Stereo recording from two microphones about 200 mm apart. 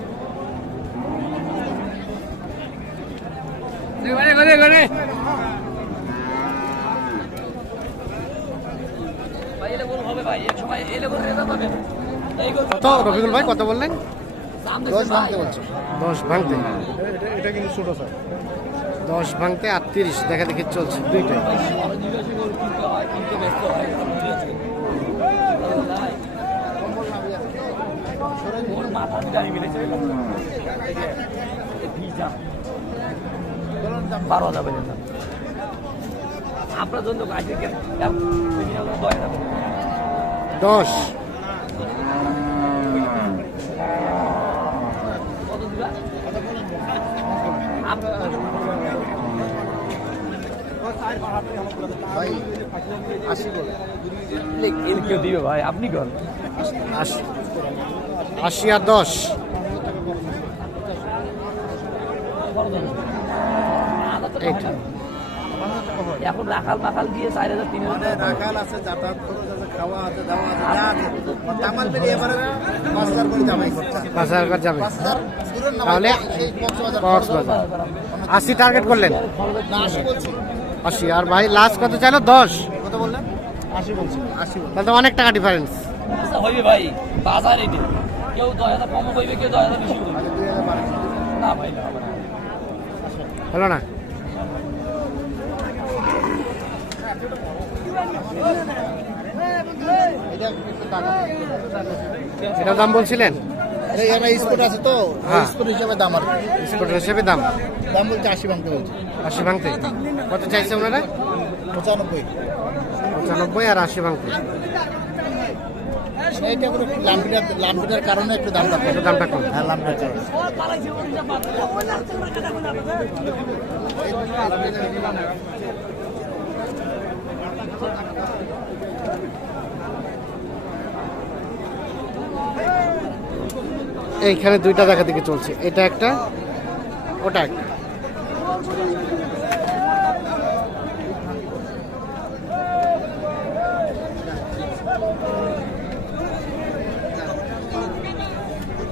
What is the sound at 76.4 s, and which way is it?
Speech, 25° right (ahead or behind).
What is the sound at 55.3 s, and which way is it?
A man's voice, 5° left (ahead or behind).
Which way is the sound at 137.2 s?
Centre (ahead or behind).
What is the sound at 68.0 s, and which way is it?
Speech, 15° right (ahead or behind).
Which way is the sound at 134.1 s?
Centre (ahead or behind).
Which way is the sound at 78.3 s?
15° left (ahead or behind).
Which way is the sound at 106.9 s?
Centre (ahead or behind).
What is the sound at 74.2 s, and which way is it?
Speech, 5° left (ahead or behind).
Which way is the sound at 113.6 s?
10° left (ahead or behind).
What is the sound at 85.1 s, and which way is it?
Speech, centre (ahead or behind).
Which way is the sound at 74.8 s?
15° right (ahead or behind).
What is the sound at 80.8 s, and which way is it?
Speech, 10° left (ahead or behind).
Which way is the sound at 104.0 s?
40° right (ahead or behind).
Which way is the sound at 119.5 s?
15° right (ahead or behind).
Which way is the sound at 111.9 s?
35° right (ahead or behind).